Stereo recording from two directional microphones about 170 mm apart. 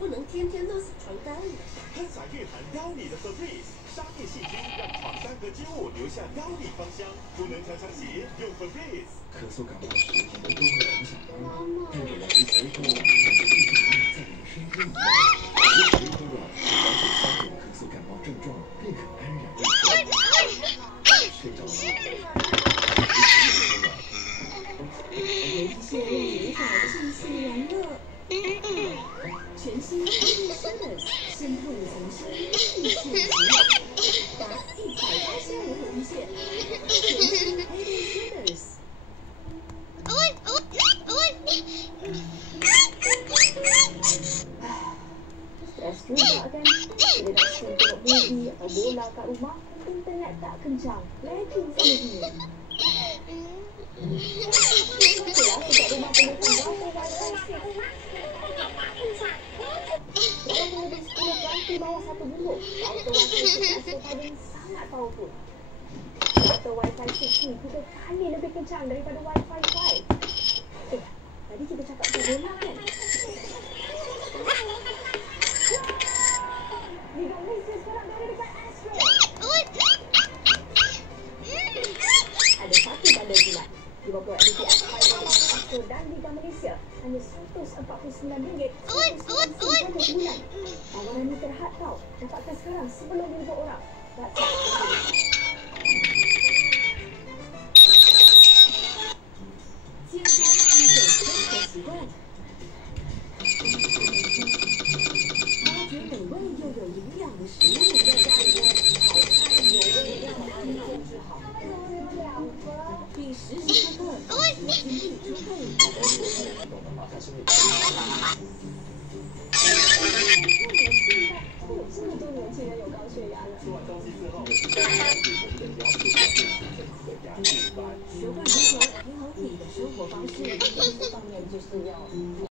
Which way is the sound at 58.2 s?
5° left (ahead or behind).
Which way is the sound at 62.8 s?
20° right (ahead or behind).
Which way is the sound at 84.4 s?
20° right (ahead or behind).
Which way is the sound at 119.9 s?
25° left (ahead or behind).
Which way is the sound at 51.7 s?
20° right (ahead or behind).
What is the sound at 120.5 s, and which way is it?
Mechanisms, 5° left (ahead or behind).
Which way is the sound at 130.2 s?
20° right (ahead or behind).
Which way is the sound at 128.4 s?
20° right (ahead or behind).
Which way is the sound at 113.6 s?
20° right (ahead or behind).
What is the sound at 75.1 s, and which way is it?
Music, 5° left (ahead or behind).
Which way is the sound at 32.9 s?
5° left (ahead or behind).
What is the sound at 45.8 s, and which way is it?
Speech, 20° right (ahead or behind).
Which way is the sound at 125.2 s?
15° right (ahead or behind).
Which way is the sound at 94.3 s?
20° right (ahead or behind).